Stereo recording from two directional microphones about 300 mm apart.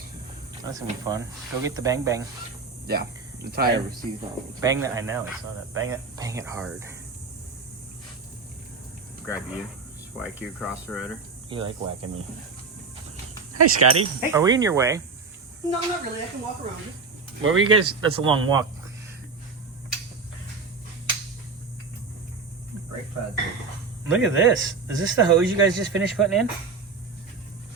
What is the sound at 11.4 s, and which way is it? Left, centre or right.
Speech, centre.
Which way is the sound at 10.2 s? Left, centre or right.
Centre.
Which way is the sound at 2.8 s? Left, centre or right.
Right.